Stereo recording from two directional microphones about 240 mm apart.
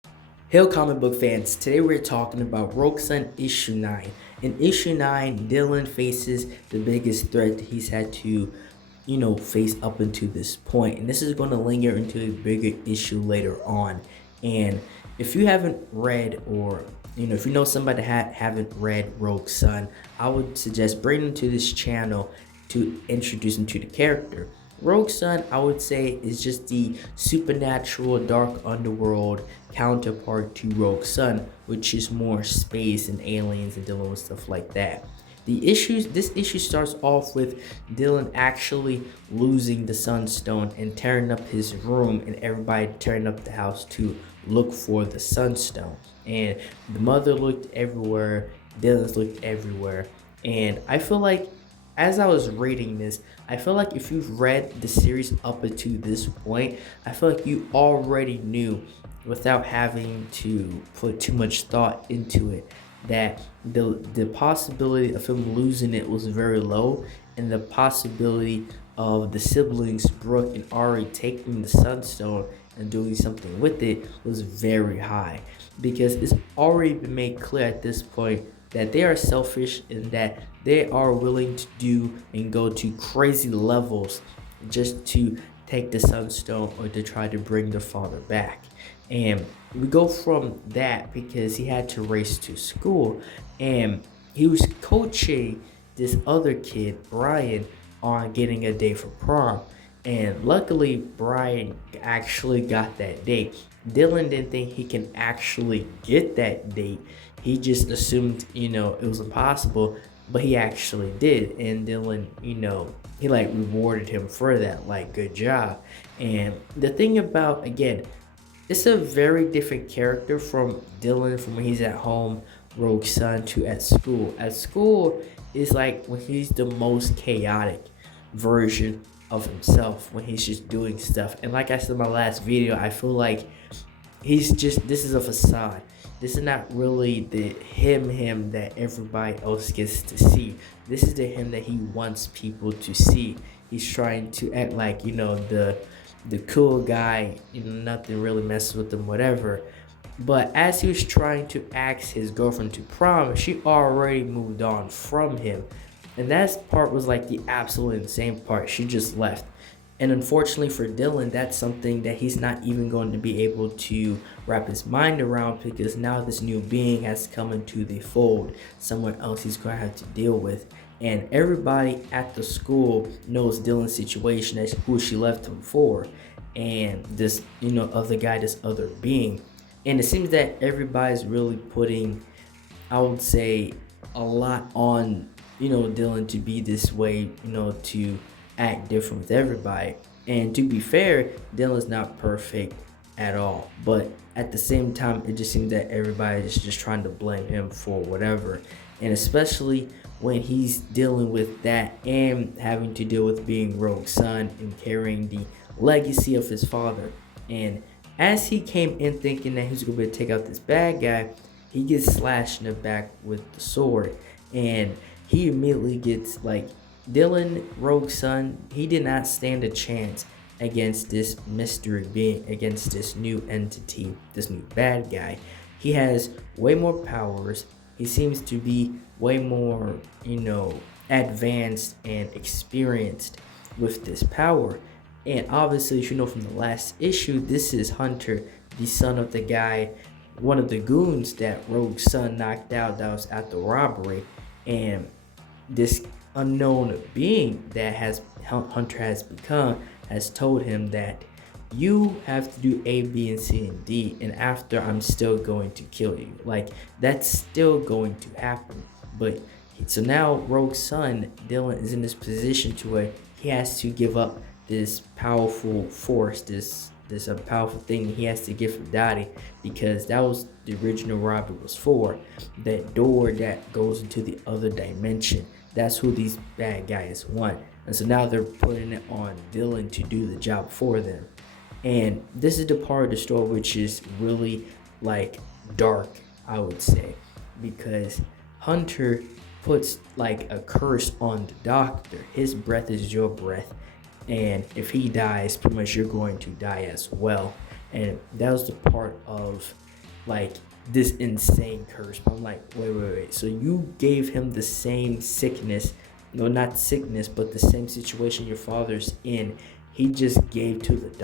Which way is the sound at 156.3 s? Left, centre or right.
Left.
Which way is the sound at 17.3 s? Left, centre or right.
Left.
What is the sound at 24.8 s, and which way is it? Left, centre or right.
Speech, left.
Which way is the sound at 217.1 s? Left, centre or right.
Left.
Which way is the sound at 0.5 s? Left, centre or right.
Left.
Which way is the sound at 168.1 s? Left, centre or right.
Left.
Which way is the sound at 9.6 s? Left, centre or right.
Left.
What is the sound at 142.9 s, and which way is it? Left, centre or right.
Speech, left.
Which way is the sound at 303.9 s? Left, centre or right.
Left.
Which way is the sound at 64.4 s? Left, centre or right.
Left.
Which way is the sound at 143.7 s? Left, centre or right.
Left.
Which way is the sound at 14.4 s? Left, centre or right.
Left.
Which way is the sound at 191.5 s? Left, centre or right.
Left.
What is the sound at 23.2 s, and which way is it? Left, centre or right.
Speech, left.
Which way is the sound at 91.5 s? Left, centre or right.
Left.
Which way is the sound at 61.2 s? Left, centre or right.
Left.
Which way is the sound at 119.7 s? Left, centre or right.
Left.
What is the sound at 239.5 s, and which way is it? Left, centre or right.
Speech, left.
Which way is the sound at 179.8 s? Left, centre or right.
Left.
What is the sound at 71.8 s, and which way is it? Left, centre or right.
Speech, left.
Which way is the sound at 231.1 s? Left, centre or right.
Left.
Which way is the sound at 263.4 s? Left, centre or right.
Left.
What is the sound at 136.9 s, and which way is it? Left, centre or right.
Speech, left.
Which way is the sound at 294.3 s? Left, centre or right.
Left.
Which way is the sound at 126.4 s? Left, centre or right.
Left.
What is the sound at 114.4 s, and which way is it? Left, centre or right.
Speech, left.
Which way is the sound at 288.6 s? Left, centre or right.
Left.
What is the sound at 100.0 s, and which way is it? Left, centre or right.
Speech, left.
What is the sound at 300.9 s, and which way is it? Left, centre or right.
Speech, left.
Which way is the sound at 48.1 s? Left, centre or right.
Left.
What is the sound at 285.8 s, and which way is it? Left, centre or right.
Speech, left.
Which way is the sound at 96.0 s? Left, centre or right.
Left.